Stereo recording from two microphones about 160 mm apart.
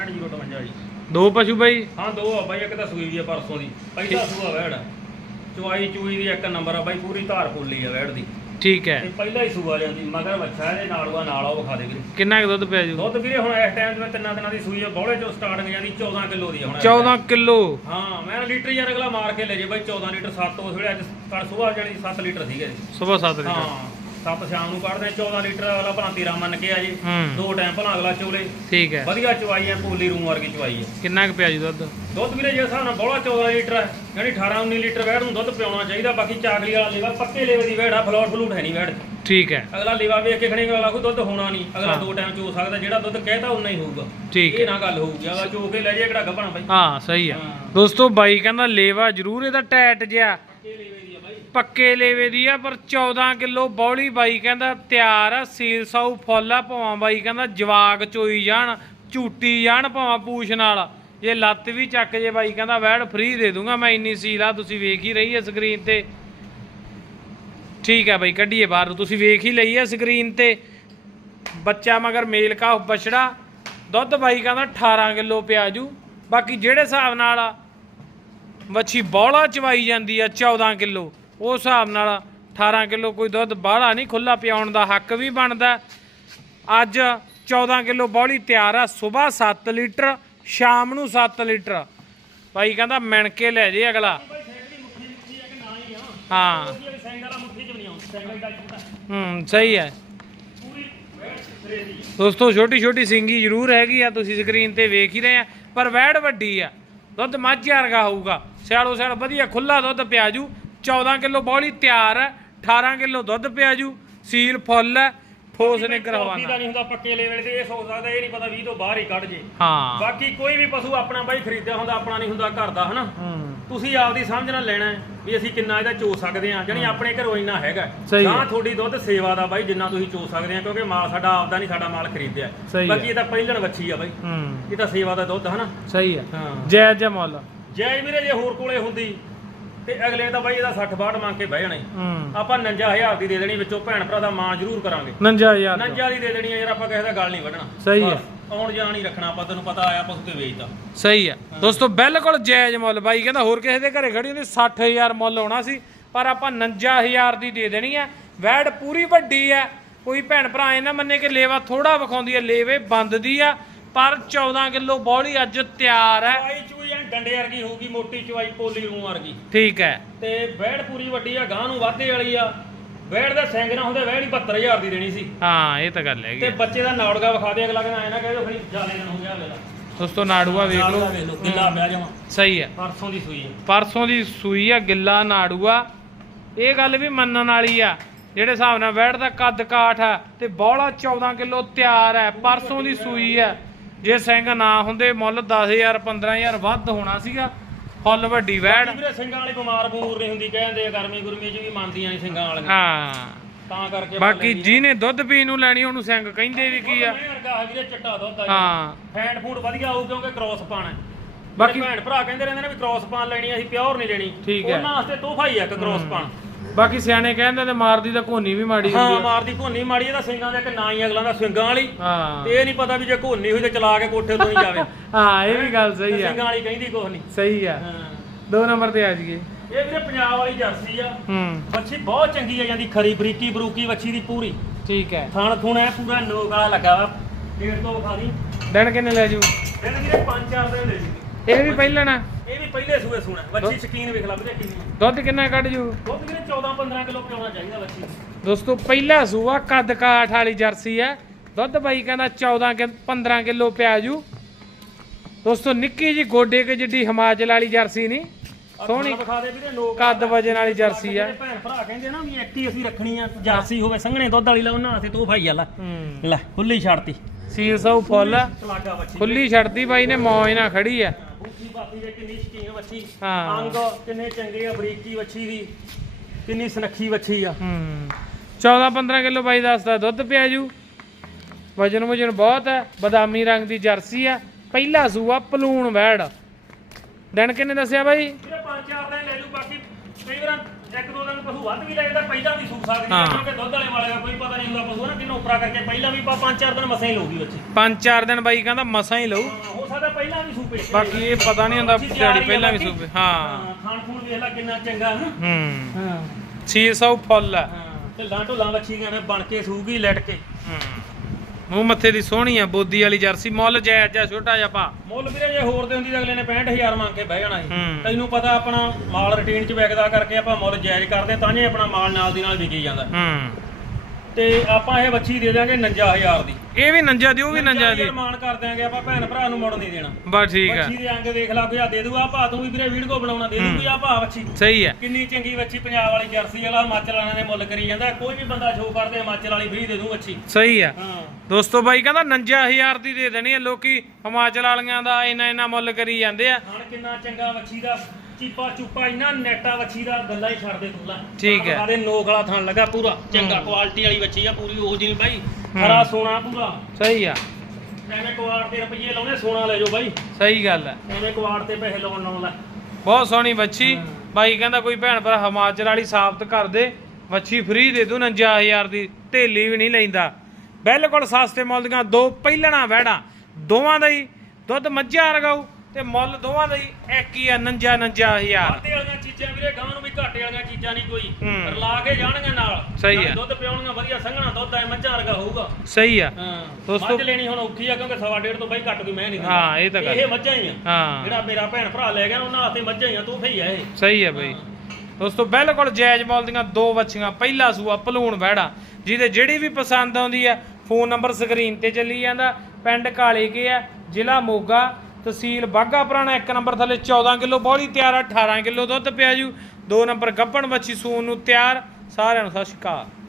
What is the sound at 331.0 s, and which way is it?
A man's voice, 40° left (ahead or behind).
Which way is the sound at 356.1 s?
15° left (ahead or behind).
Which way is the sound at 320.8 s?
45° left (ahead or behind).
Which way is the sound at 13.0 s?
10° left (ahead or behind).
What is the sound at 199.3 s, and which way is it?
A man's voice, 20° left (ahead or behind).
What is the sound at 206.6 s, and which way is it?
A man's voice, 10° left (ahead or behind).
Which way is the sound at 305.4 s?
25° left (ahead or behind).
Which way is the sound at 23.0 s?
5° right (ahead or behind).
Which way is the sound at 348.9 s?
65° left (ahead or behind).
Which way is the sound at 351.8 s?
60° left (ahead or behind).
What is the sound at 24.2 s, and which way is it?
A man's voice, 10° left (ahead or behind).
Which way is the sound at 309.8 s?
5° right (ahead or behind).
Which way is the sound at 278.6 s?
10° right (ahead or behind).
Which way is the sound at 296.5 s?
50° left (ahead or behind).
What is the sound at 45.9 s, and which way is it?
Speech, 10° left (ahead or behind).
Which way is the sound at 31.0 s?
5° right (ahead or behind).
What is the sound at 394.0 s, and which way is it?
A man's voice, 5° right (ahead or behind).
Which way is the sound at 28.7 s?
Centre (ahead or behind).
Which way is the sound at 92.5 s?
5° left (ahead or behind).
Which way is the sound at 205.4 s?
25° left (ahead or behind).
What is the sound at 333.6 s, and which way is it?
A man's voice, centre (ahead or behind).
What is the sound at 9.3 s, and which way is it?
A man's voice, 15° left (ahead or behind).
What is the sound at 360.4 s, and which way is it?
Speech, 10° right (ahead or behind).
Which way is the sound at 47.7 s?
20° left (ahead or behind).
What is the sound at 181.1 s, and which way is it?
A man's voice, 35° left (ahead or behind).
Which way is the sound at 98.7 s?
Centre (ahead or behind).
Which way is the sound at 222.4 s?
5° left (ahead or behind).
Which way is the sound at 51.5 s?
5° right (ahead or behind).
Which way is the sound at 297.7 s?
Centre (ahead or behind).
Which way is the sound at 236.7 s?
30° left (ahead or behind).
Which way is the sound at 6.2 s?
5° left (ahead or behind).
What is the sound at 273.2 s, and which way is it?
Speech, 5° right (ahead or behind).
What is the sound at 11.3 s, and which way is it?
A man's voice, 15° left (ahead or behind).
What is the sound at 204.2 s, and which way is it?
A man's voice, 5° right (ahead or behind).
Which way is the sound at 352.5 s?
80° left.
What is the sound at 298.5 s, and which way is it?
Speech, 5° left (ahead or behind).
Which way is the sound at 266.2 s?
50° left (ahead or behind).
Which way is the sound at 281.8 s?
10° right (ahead or behind).